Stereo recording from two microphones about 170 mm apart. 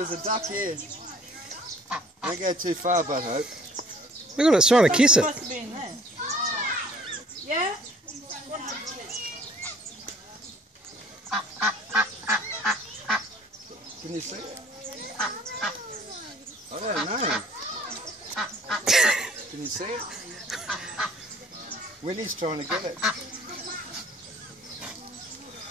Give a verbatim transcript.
There's a duck here. Don't go too far, Bud Hope. Look at it, it's trying to kiss it. Supposed to be in there. Yeah? Can you see it? I don't know. Can you see it? Winnie's trying to get it.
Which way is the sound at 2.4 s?
50° right (ahead or behind).